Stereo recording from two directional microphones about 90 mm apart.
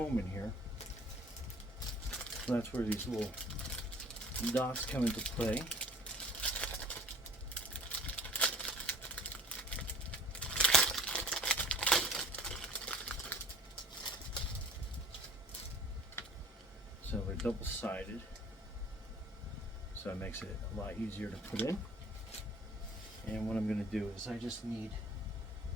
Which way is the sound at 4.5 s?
15° left (ahead or behind).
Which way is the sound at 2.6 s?
20° left (ahead or behind).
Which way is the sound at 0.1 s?
25° left (ahead or behind).